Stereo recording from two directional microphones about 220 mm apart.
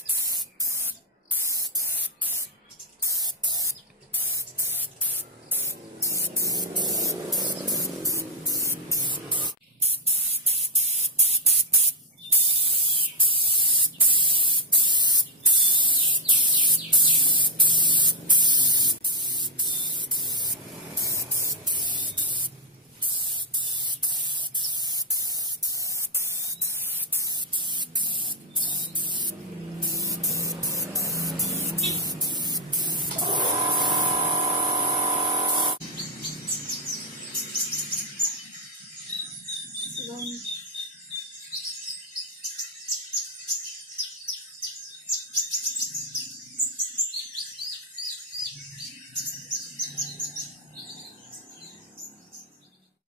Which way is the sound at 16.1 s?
20° right (ahead or behind).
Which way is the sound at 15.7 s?
20° right (ahead or behind).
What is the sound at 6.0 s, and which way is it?
Music, 15° right (ahead or behind).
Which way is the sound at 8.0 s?
15° right (ahead or behind).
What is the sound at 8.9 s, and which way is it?
Spray, 20° right (ahead or behind).